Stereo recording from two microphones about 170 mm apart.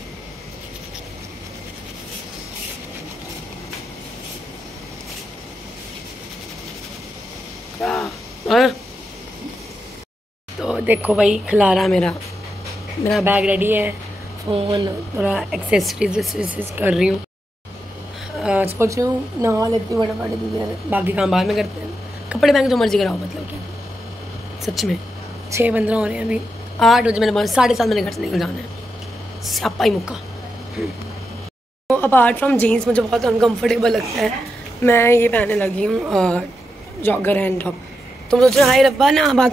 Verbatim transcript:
तो देखो भाई खिलारा मेरा मेरा बैग रेडी है, फ़ोन थोड़ा एक्सेसरीज वैसेसरीज कर रही हूँ। सोच रही हूँ नहा लेती हूँ फटाफट, बाकी काम बाद में करते हैं। कपड़े पहन के जो मर्जी कराओ, मतलब क्या सच में। छः पंद्रह हो रहे हैं, अभी आठ बजे मैंने साढ़े सात मैंने घर से निकल जाना है, स्यापा ही मुक्का। तो अपार्ट फ्रॉम जीन्स मुझे बहुत अनकम्फर्टेबल लगता है, मैं ये पहनने लगी हूँ जॉगर एंड टॉप। तुम सोच रहे हाय रब्बा ना बात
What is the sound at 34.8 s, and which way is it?
A woman's voice, 15° left (ahead or behind).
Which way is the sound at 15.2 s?
5° right (ahead or behind).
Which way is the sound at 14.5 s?
25° right (ahead or behind).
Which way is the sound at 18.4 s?
5° right (ahead or behind).